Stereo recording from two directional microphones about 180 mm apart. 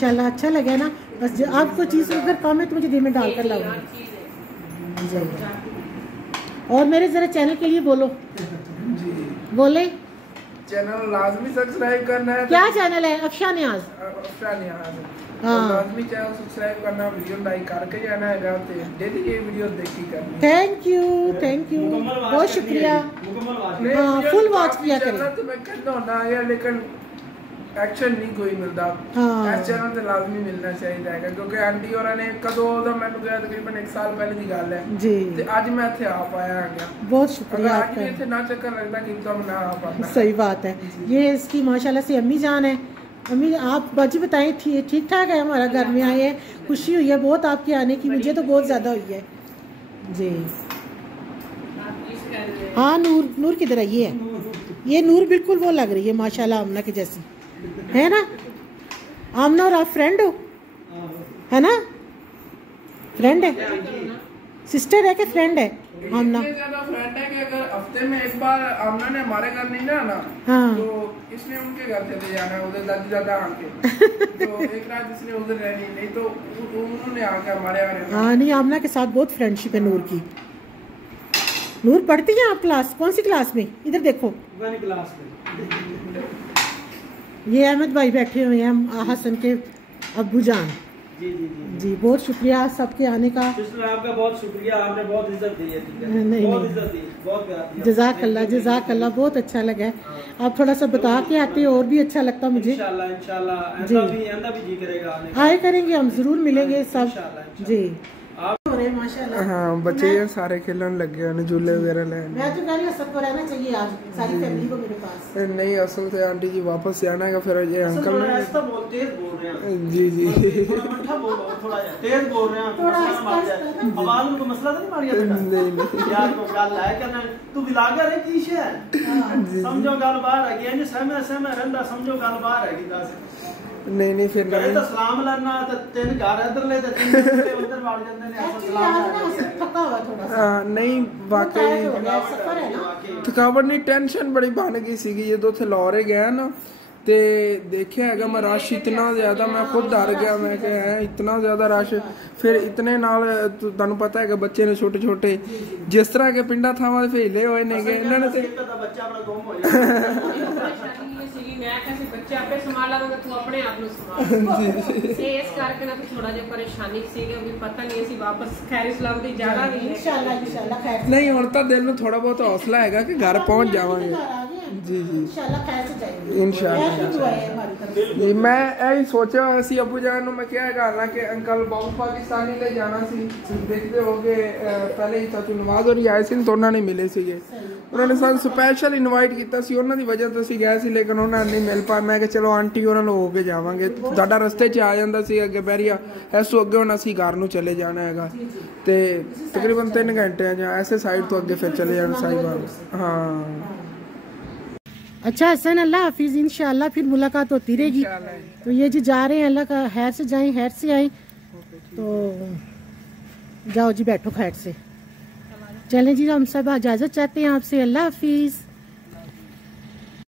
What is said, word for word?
चला अच्छा लगा ना। बस आपको चीज़ अगर कम है तो मुझे दिल में डालकर लाऊंगी। और मेरे जरा चैनल के लिए बोलो जी। बोले चैनल लाजमी सब्सक्राइब करना है। क्या चैनल है? अफशा नियाज। अफशा नियाज हाँ लाजमी चैनल सब्सक्राइब करना, वीडियो लाइक करके जाना है, जाते डेली ये वीडियो देखी करनी। थैंक यू थैंक यू बहुत शुक्रिया। हाँ फुल वॉच किया करें। तो मैं करना होना है लेकिन एक्शन नहीं कोई मिलता। हाँ इस चैनल से लाजमी मिलना चाहिए क्योंकि आंटी और ने कदों दा मैंने गया तकरीबन एक साल पहले की गल है जी ते आज मैं इथे आ पाया गया। बहुत शुक्रिया आपका। इथे ना चक्कर लगता कि तो मैं आ पाता। सही बात है। ये इसकी माशाल्लाह से अम्मी जान है। अम्मी आप बाजी बताएं ठीक ठाक है? हमारा घर में आए हैं, खुशी हुई है बहुत आपके आने की, मुझे तो बहुत ज़्यादा हुई है जी। हाँ नूर नूर किधर है? ये है ये नूर बिल्कुल वो लग रही है माशाल्लाह आमना की जैसी है ना। आमना और आप फ्रेंड हो है ना? फ्रेंड है सिस्टर है कि फ्रेंड है? आमना फ्रेंड है कि अगर हफ्ते में एक बार आमना ने हमारे घर नहीं जाना हाँ तो इसने उनके घर चले जाना है उधर दादी दादा आके तो एक रात इसने उधर रहनी, नहीं तो उन्होंने आके हमारे यहाँ रहना। हाँ नहीं आमना के साथ बहुत फ्रेंडशिप है नूर की। नूर पढ़ती है आप क्लास कौन सी क्लास में? इधर देखो क्लास में। ये अहमद भाई बैठे हुए हैं हसन के अब्बू जान जी जी जी जी बहुत शुक्रिया सबके आने का। आपका बहुत शुक्रिया, आपने बहुत इज्जत दी है। नहीं बहुत इज्जत दी, बहुत प्यार। जज़ाकल्लाह जज़ाकल्लाह बहुत अच्छा लगा है। आप थोड़ा सा बता के आते और भी अच्छा लगता मुझे। इंशाल्लाह इंशाल्लाह जी भी जी करेगा आए करेंगे हम जरूर मिलेंगे सब जी। हाँ बच्चे सारे खेलन लगे हैं झूले वगैरह ले। मैं तो कह रही हूं सबको रहना चाहिए आज सारी फैमिली को मेरे पास। नहीं असल से आंटी जी वापस जाना है फिर ये अंकल ने ऐसा बहुत तेज बोल रहे हैं जी जी थोड़ा बोल थोड़ा तेज बोल रहे हैं थोड़ा आवाज में कोई मसला तो नहीं मारिया बेटा? नहीं नहीं यार को गल है करना तू विलागा रे की शे है समझो गल बाहर है कि सहमे सहमे रहंदा समझो गल बाहर है कि दस नहीं नहीं फिर नहीं तो सलाम लरना तो तीन घर इधर ले तो तीन उधर वाड़ जाते ने ऐसा सलाम थका हुआ थोड़ा सा। नहीं वाकई सफर है ना थकावट नहीं टेंशन बड़ी बन गई सी ये तो थे लाहौरे गया ना ते देखे है मैं रश इतना ज्यादा मैं खुद डर गया मैं क्या इतना ज्यादा रश फिर इतने नाल तुहानू पता है बच्चे ने छोटे छोटे जिस तरह के पिंडा थावां ते भेजले होए ने गे इन्हां ने ते बच्चा बड़ा गुम हो जाए मैं कैसे बच्चे आपे संभाला तो तू अपने आप नु संभाल से इस करके ना थोड़ा जे परेशानी सी कि अभी पता नहीं ऐसी वापस खैर सलाम दी जाना भी इंशाल्लाह इंशाल्लाह खैर नहीं हुण तां दिल नु थोड़ा बहुत हौसला हैगा कि घर पहुंच जावांगे जी जी इंशाल्लाह खैर से जाएंगे इंशाल्लाह जी। मैं यही सोचा सी अब्बू जान नु मैं क्या करना कि अंकल बाबू पाकिस्तानी ले जाना सी देखते होगे पहले ही चाचू नवाज और आए सी तो उन्होंने मिले सीगे उन्होंने सानू स्पेशल इनवाइट किया सी उन्हां दी वजह तो असीं गए सी लेकिन उन्होंने नहीं मिल पाए। मैं चलो आंटी और होके जावांगे साडा रस्ते च आ जांदा सी अगे बैरिया इस अगे हुण असीं घर नूं चले जाना हैगा ते तकरीबन तीन घंटे जां ऐसे साइड तो अगे फिर चले जाना साहिबाल। हाँ अच्छा हसन अल्लाह हाफिज इंशाल्लाह फिर मुलाकात होती रहेगी। तो ये जी जा रहे हैं अल्लाह का खैर से जाएं खैर से आए तो जाओ जी बैठो खैर से चलें जी हम सब इजाज़त चाहते हैं आपसे। अल्लाह हाफिज।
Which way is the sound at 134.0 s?
20° left (ahead or behind).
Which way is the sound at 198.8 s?
25° left (ahead or behind).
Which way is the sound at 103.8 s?
10° left (ahead or behind).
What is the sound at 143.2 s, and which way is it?
Speech, 25° left (ahead or behind).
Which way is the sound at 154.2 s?
25° left (ahead or behind).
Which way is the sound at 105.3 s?
10° left (ahead or behind).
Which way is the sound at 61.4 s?
5° left (ahead or behind).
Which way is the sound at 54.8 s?
Centre (ahead or behind).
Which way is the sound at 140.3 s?
20° left (ahead or behind).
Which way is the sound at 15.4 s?
Centre (ahead or behind).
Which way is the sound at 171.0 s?
35° left (ahead or behind).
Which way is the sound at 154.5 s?
40° left (ahead or behind).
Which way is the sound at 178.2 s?
20° left (ahead or behind).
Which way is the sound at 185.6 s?
50° left (ahead or behind).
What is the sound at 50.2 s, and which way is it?
A woman's voice, 5° right (ahead or behind).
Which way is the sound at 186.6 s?
25° left (ahead or behind).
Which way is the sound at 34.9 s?
Centre (ahead or behind).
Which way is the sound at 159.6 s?
20° left (ahead or behind).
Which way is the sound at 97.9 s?
5° left (ahead or behind).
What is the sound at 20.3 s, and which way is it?
A woman's voice, centre (ahead or behind).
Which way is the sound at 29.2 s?
Centre (ahead or behind).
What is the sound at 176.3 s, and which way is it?
A man's voice, 20° left (ahead or behind).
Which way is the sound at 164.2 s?
30° left (ahead or behind).